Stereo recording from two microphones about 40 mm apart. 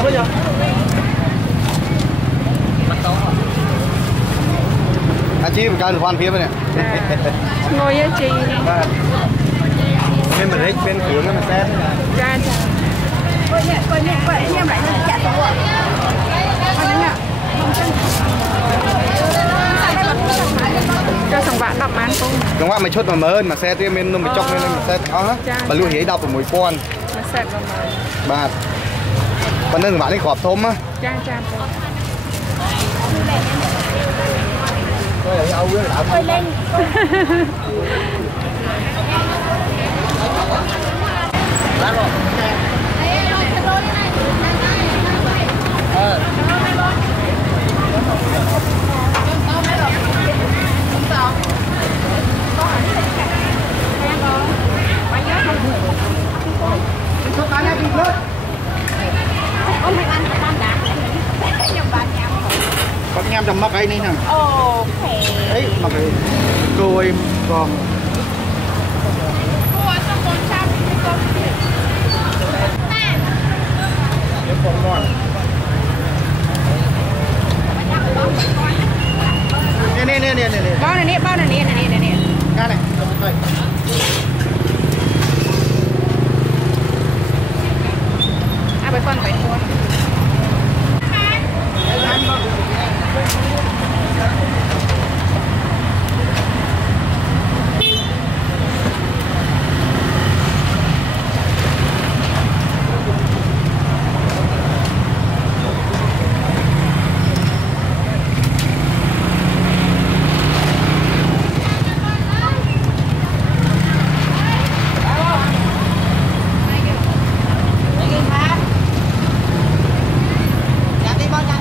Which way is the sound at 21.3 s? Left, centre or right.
Centre.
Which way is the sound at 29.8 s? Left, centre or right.
Left.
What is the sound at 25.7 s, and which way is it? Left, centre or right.
Speech, left.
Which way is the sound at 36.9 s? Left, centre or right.
Centre.